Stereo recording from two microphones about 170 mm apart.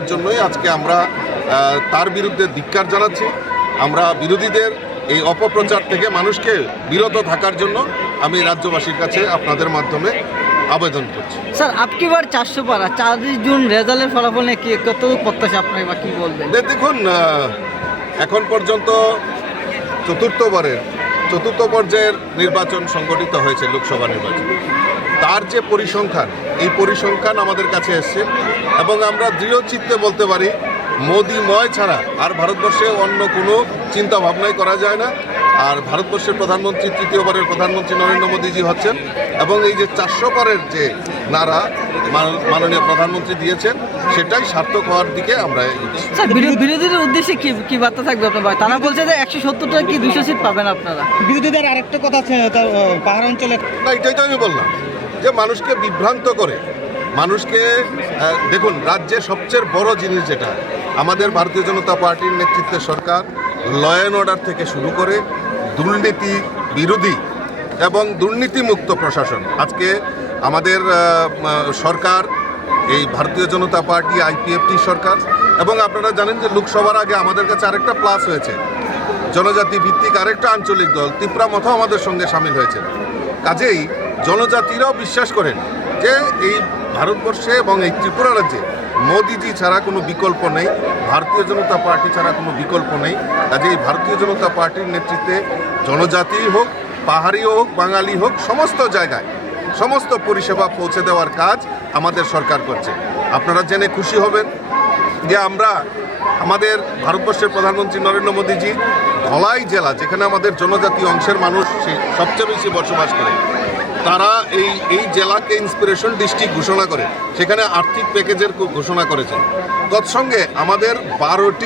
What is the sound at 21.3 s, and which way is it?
Speech, 25° right (ahead or behind).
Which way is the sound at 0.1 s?
25° right (ahead or behind).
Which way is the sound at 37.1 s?
30° right (ahead or behind).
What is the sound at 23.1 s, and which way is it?
Speech, 30° right (ahead or behind).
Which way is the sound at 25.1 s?
30° right (ahead or behind).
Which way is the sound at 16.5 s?
30° right (ahead or behind).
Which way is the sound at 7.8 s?
30° right (ahead or behind).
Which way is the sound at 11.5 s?
10° right (ahead or behind).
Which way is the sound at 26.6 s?
30° right (ahead or behind).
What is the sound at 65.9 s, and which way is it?
A man's voice, centre (ahead or behind).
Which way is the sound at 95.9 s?
5° right (ahead or behind).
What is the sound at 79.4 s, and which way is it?
A man's voice, centre (ahead or behind).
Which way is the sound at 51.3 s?
40° left (ahead or behind).